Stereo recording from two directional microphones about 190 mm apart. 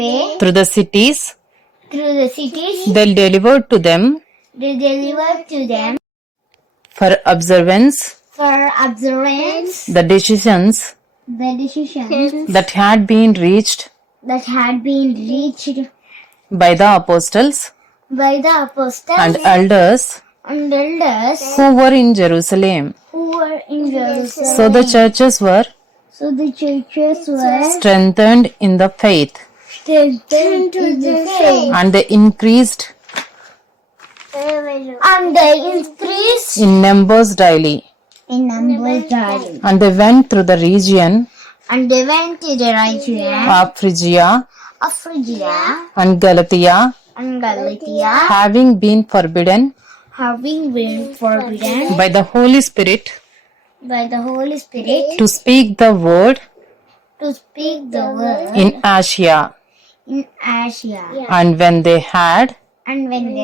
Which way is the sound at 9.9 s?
5° right (ahead or behind).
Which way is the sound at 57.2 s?
35° right (ahead or behind).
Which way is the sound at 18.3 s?
20° right (ahead or behind).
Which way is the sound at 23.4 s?
25° right (ahead or behind).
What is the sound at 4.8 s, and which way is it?
A child's voice, 40° right (ahead or behind).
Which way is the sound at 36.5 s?
15° left (ahead or behind).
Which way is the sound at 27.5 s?
15° right (ahead or behind).